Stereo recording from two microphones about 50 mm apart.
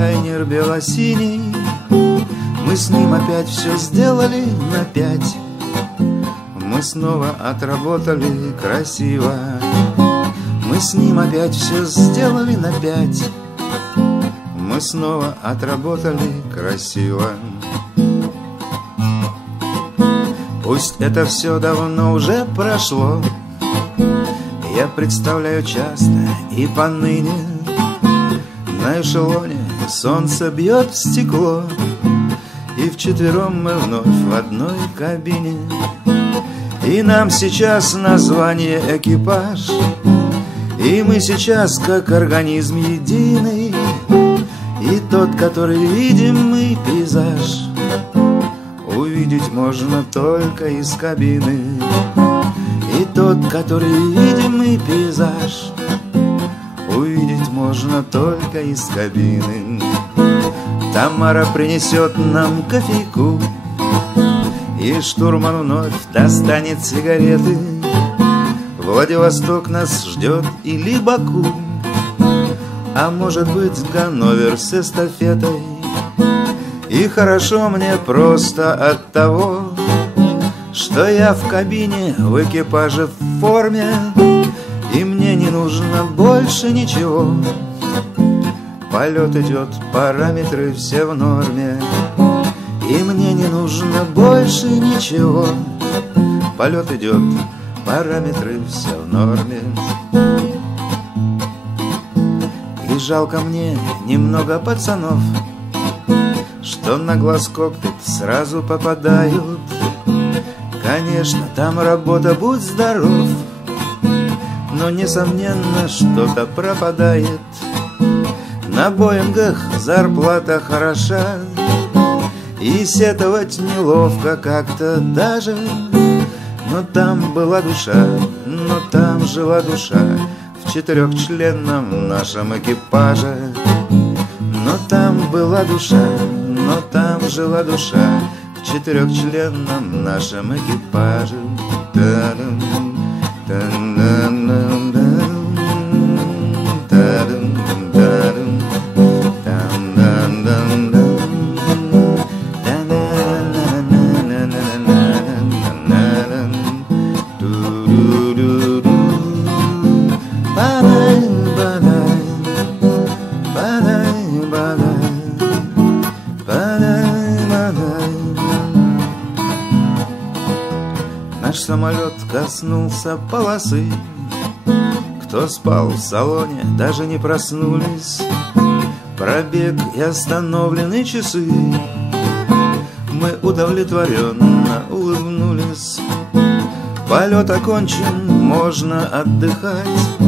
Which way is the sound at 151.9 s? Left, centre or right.
Right.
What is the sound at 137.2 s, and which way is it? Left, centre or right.
Music, centre.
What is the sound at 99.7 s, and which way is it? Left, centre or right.
Music, right.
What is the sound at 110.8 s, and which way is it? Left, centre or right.
Music, centre.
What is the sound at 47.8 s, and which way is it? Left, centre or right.
Guitar, right.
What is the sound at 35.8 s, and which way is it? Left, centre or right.
Music, right.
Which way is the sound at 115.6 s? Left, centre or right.
Right.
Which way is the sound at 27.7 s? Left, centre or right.
Right.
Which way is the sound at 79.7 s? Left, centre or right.
Right.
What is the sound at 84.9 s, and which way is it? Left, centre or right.
Music, centre.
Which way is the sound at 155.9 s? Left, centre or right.
Centre.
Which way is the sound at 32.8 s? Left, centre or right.
Centre.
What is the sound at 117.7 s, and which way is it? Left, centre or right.
Music, right.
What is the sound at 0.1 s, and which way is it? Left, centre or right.
Music, centre.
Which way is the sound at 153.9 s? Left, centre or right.
Centre.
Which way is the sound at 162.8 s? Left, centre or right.
Right.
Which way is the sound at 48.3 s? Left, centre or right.
Right.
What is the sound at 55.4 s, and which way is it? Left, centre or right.
Music, right.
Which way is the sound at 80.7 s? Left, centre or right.
Centre.